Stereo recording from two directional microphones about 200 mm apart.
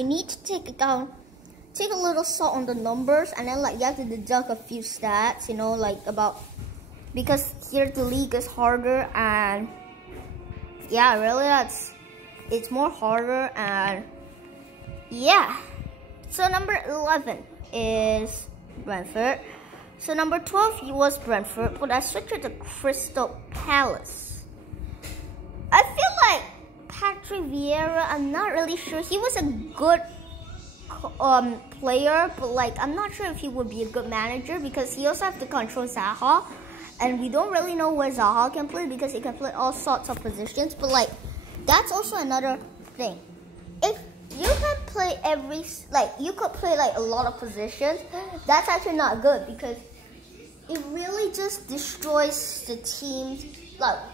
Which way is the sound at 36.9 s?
10° right (ahead or behind).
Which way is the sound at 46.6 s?
15° right (ahead or behind).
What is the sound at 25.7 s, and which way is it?
Music, 10° right (ahead or behind).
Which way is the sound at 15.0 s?
10° right (ahead or behind).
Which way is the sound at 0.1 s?
25° right (ahead or behind).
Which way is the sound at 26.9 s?
10° right (ahead or behind).